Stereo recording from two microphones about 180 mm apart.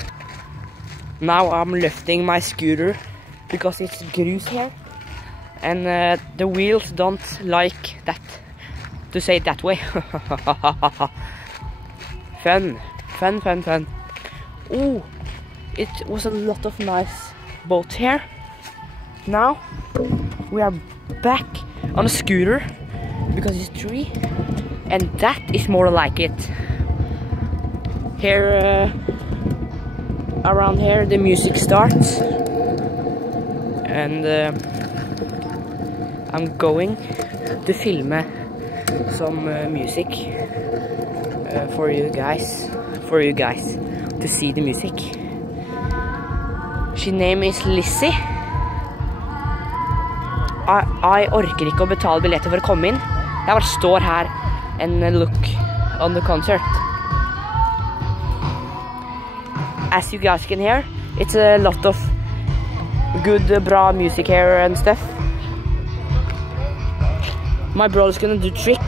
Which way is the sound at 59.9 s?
10° right (ahead or behind).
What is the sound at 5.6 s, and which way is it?
Speech, 10° right (ahead or behind).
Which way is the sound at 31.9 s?
60° left (ahead or behind).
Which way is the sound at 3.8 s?
20° right (ahead or behind).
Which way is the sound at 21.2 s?
10° right (ahead or behind).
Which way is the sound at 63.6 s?
10° right (ahead or behind).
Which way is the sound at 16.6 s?
25° right (ahead or behind).